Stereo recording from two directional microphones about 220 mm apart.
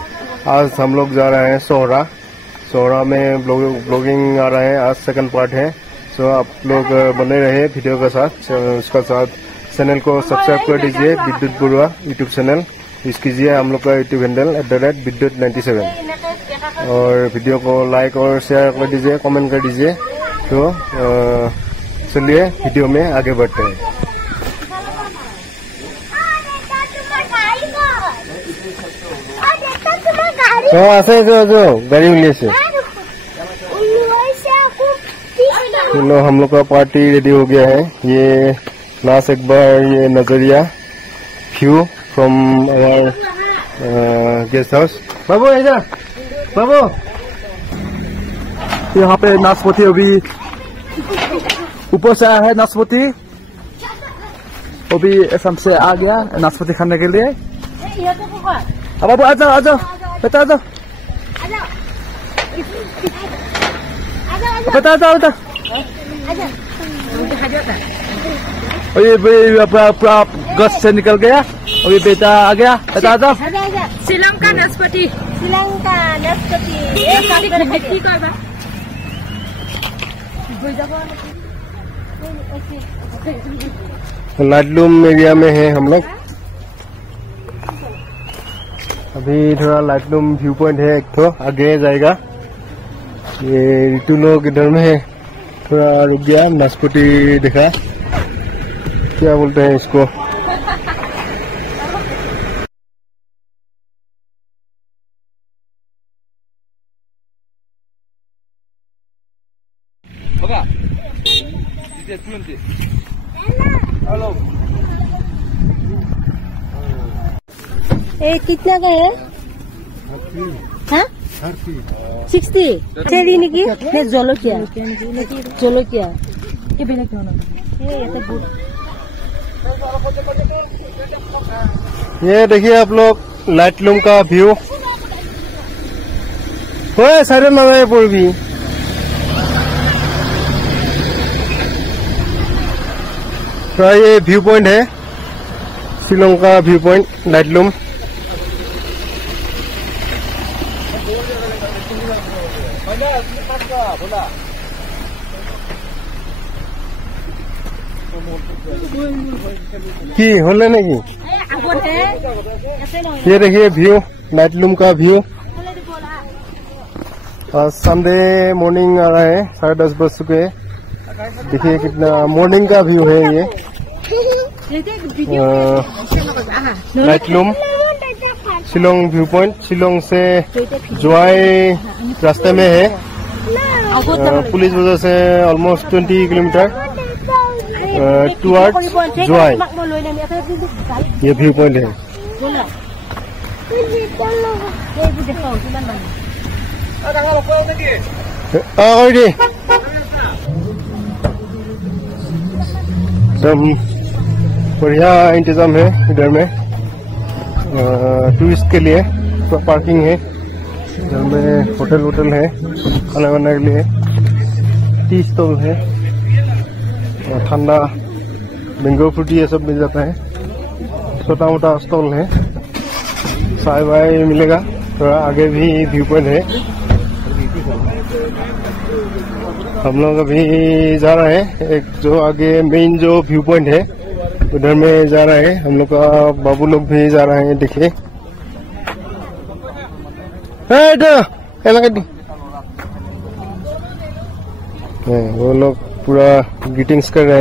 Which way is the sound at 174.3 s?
40° right (ahead or behind).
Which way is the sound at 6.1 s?
Centre (ahead or behind).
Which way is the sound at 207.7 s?
Centre (ahead or behind).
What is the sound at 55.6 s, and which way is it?
Speech, 20° left (ahead or behind).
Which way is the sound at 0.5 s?
10° left (ahead or behind).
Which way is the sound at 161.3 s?
45° left (ahead or behind).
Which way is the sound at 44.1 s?
15° left (ahead or behind).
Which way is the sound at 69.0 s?
5° left (ahead or behind).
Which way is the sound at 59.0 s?
5° left (ahead or behind).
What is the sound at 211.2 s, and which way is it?
Speech, centre (ahead or behind).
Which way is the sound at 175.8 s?
20° left (ahead or behind).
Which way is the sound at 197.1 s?
20° right (ahead or behind).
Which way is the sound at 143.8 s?
Centre (ahead or behind).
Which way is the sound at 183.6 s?
30° left (ahead or behind).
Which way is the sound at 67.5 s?
40° left (ahead or behind).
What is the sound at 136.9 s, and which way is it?
A man's voice, 5° right (ahead or behind).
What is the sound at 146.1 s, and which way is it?
A man's voice, centre (ahead or behind).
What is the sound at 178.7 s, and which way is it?
Speech, centre (ahead or behind).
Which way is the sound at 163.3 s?
5° right (ahead or behind).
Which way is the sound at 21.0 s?
10° left (ahead or behind).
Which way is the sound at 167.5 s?
15° right (ahead or behind).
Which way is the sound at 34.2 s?
30° right (ahead or behind).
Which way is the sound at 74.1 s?
55° left (ahead or behind).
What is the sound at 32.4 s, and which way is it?
Speech, 25° right (ahead or behind).